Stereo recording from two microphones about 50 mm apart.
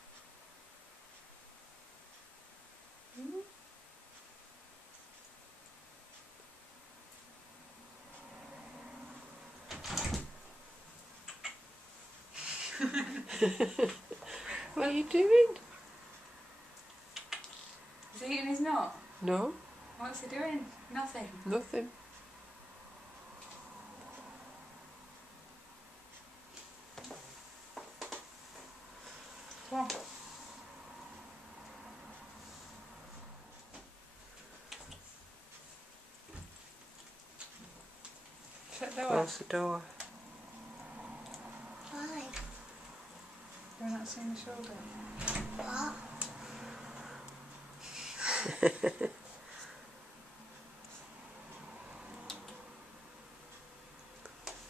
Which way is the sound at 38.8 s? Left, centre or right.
Centre.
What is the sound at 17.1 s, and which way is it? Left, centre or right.
Mechanisms, centre.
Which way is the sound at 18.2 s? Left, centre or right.
Centre.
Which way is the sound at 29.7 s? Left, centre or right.
Centre.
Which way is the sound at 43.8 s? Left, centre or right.
Centre.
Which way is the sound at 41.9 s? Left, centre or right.
Centre.